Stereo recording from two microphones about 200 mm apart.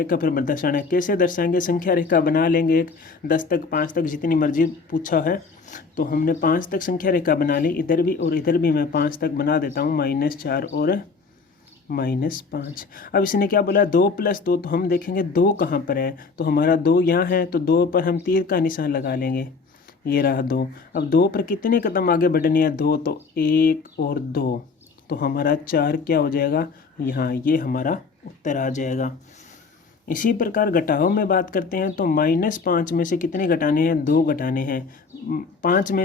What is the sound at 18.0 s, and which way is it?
Speech, 45° left (ahead or behind).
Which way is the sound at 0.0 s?
45° left (ahead or behind).